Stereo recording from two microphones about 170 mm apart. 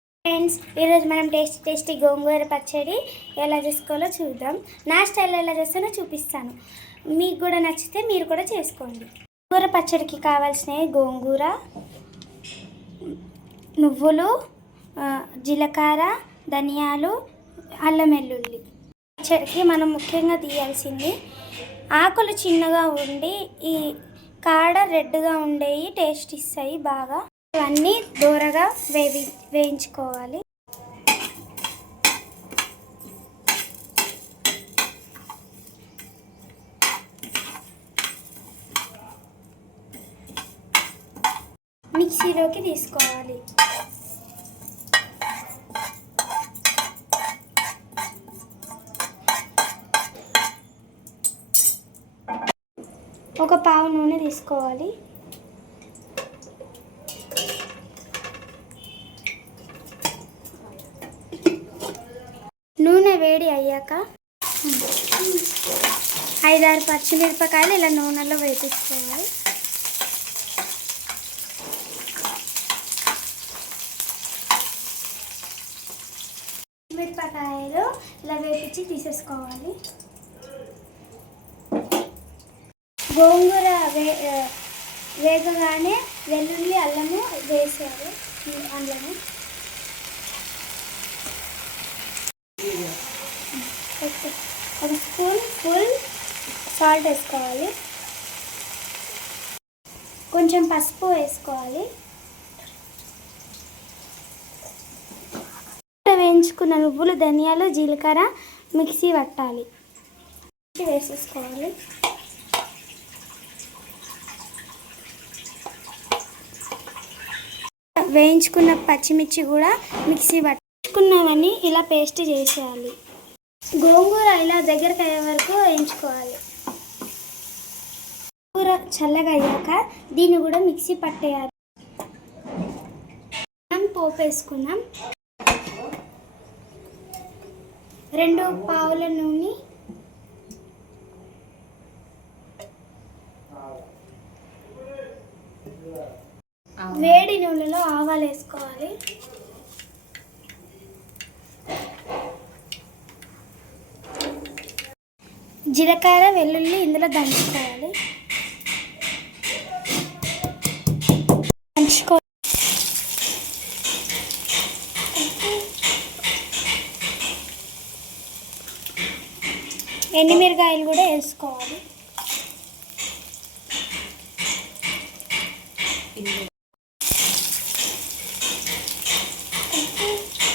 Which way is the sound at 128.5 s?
45° left (ahead or behind).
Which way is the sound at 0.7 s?
10° right (ahead or behind).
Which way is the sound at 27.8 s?
10° right (ahead or behind).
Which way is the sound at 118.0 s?
60° right (ahead or behind).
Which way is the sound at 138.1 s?
40° right (ahead or behind).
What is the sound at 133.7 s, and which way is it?
A woman's voice, 35° right (ahead or behind).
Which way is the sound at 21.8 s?
Centre (ahead or behind).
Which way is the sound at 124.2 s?
70° left (ahead or behind).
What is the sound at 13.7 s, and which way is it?
A child's voice, centre (ahead or behind).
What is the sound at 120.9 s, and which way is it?
A child's voice, 35° right (ahead or behind).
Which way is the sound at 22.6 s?
Centre (ahead or behind).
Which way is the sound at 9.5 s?
5° left (ahead or behind).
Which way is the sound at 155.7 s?
40° right (ahead or behind).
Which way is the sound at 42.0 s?
55° right (ahead or behind).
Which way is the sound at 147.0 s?
40° right (ahead or behind).